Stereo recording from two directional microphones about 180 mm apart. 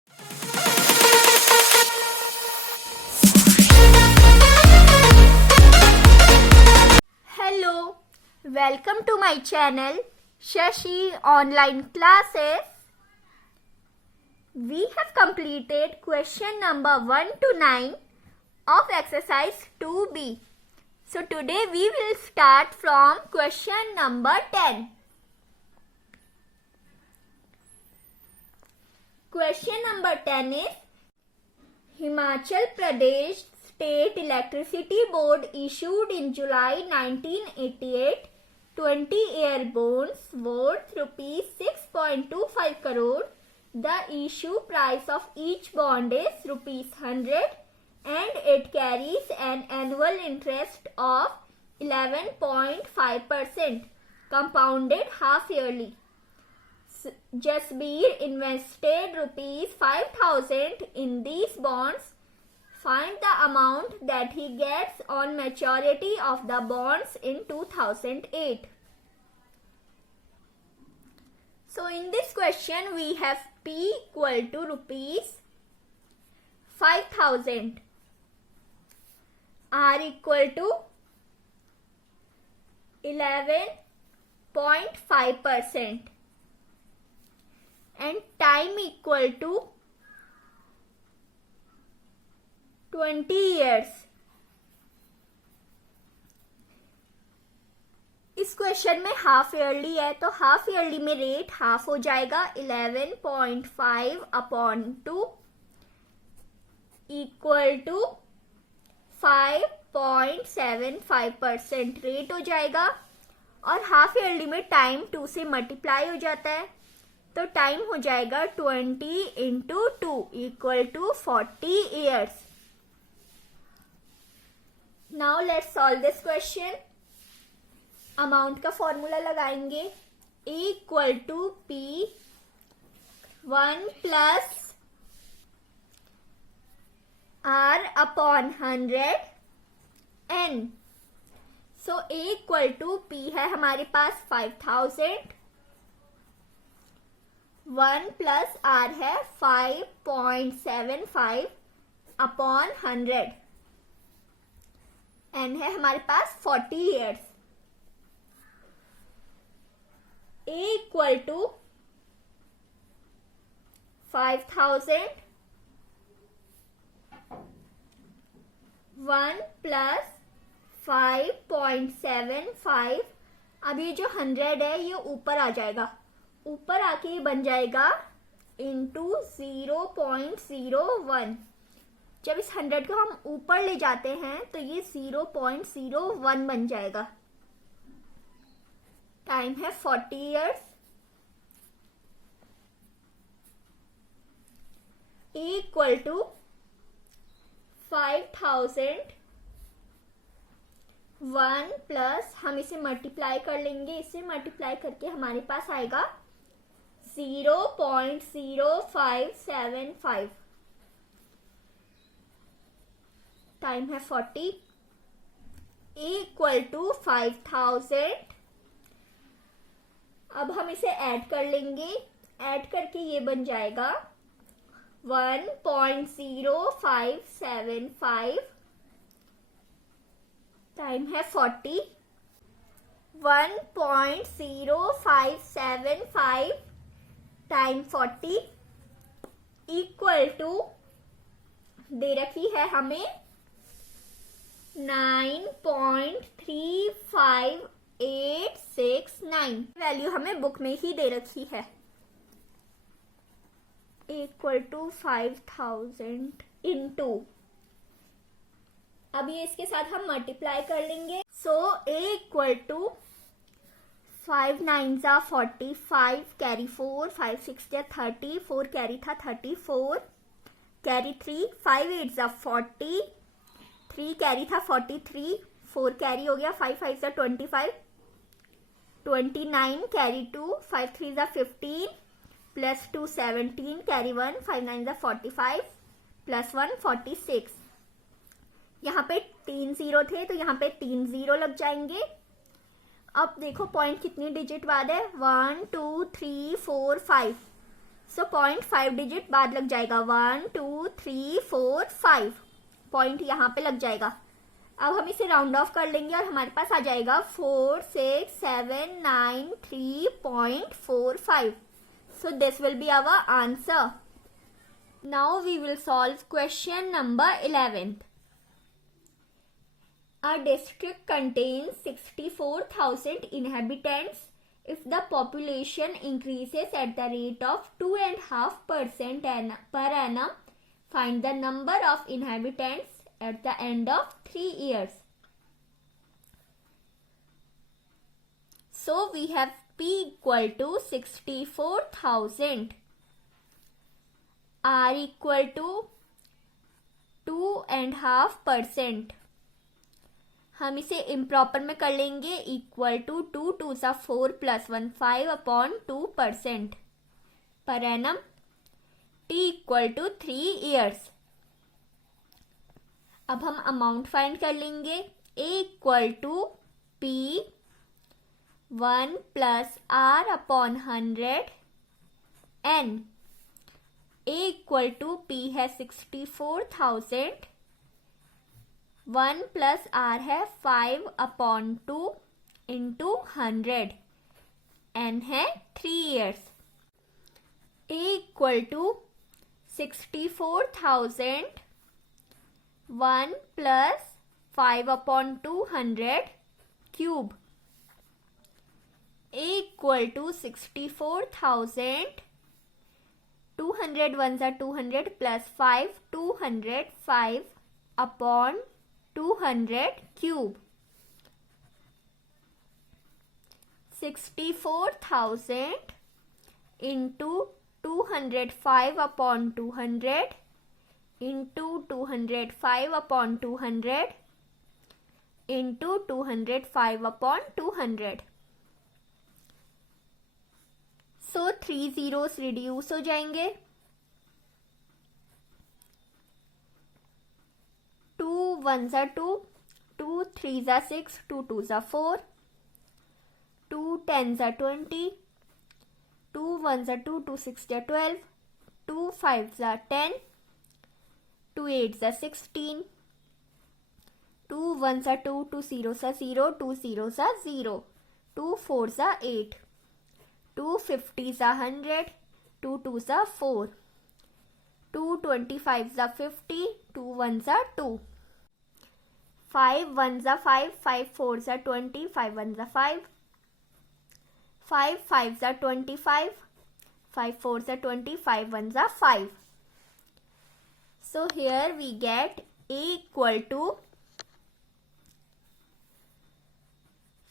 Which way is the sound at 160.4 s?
25° left (ahead or behind).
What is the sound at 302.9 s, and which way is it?
A woman's voice, 20° left (ahead or behind).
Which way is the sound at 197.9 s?
25° left (ahead or behind).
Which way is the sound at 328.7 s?
25° left (ahead or behind).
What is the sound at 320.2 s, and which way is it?
A woman's voice, 25° left (ahead or behind).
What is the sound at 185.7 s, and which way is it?
A woman's voice, 20° left (ahead or behind).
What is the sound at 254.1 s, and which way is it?
A woman's voice, 15° left (ahead or behind).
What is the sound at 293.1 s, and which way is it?
A woman's voice, 15° left (ahead or behind).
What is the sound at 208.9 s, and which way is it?
A woman's voice, 25° left (ahead or behind).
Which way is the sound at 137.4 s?
20° left (ahead or behind).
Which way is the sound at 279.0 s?
20° left (ahead or behind).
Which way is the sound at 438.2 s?
25° left (ahead or behind).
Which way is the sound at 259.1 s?
30° left (ahead or behind).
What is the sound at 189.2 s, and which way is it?
A woman's voice, 25° left (ahead or behind).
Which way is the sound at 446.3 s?
25° left (ahead or behind).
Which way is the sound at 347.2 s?
25° left (ahead or behind).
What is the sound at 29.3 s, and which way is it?
Speech, 25° left (ahead or behind).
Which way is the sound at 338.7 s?
25° left (ahead or behind).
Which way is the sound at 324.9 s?
25° left (ahead or behind).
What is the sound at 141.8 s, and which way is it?
A woman's voice, 25° left (ahead or behind).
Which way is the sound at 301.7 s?
20° left (ahead or behind).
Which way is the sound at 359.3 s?
20° left (ahead or behind).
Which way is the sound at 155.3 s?
25° left (ahead or behind).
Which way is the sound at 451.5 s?
25° left (ahead or behind).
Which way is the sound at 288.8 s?
15° left (ahead or behind).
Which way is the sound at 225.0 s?
25° left (ahead or behind).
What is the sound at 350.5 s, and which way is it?
A woman's voice, 25° left (ahead or behind).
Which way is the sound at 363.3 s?
25° left (ahead or behind).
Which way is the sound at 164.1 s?
20° left (ahead or behind).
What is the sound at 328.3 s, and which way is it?
Speech, 35° left (ahead or behind).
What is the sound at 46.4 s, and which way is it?
A woman's voice, 20° left (ahead or behind).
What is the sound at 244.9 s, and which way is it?
Speech, 30° left (ahead or behind).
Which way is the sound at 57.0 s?
25° left (ahead or behind).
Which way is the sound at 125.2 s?
20° left (ahead or behind).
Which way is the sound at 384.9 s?
25° left (ahead or behind).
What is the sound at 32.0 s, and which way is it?
Speech, 25° left (ahead or behind).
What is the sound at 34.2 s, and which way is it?
Speech, 25° left (ahead or behind).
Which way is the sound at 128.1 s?
30° left (ahead or behind).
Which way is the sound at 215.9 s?
25° left (ahead or behind).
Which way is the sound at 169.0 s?
25° left (ahead or behind).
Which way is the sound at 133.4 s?
25° left (ahead or behind).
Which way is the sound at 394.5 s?
20° left (ahead or behind).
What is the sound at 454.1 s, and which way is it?
Speech, 20° left (ahead or behind).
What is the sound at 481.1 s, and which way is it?
A woman's voice, 20° left (ahead or behind).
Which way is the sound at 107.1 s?
25° left (ahead or behind).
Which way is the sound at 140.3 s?
20° left (ahead or behind).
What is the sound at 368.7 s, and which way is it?
A woman's voice, 20° left (ahead or behind).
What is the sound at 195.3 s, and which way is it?
A woman's voice, 25° left (ahead or behind).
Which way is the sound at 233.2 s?
15° left (ahead or behind).